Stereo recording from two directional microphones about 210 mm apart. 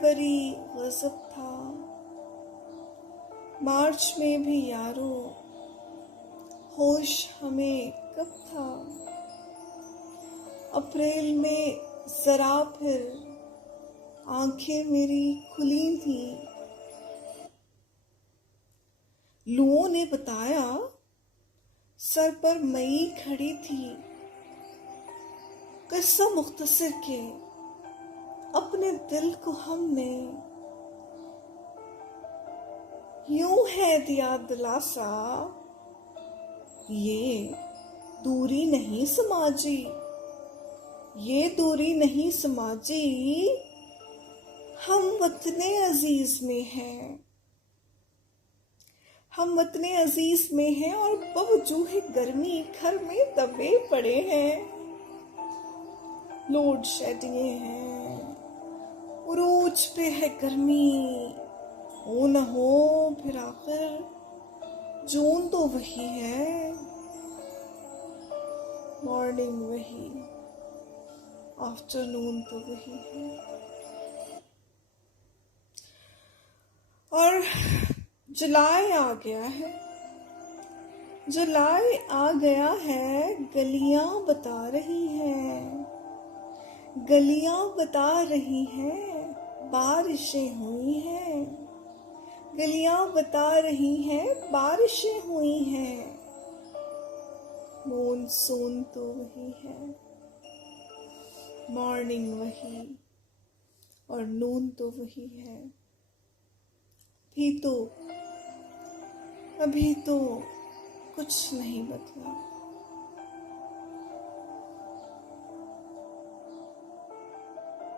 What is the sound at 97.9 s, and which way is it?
A woman's voice, 35° left (ahead or behind).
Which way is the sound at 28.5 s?
30° left (ahead or behind).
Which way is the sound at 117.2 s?
40° left (ahead or behind).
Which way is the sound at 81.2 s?
35° left (ahead or behind).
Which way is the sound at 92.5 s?
35° left (ahead or behind).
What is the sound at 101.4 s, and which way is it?
Music, 40° left (ahead or behind).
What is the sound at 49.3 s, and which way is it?
A woman's voice, 35° left (ahead or behind).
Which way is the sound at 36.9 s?
35° left (ahead or behind).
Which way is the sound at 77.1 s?
35° left (ahead or behind).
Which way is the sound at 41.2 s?
30° left (ahead or behind).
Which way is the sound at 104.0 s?
35° left (ahead or behind).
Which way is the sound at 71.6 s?
35° left (ahead or behind).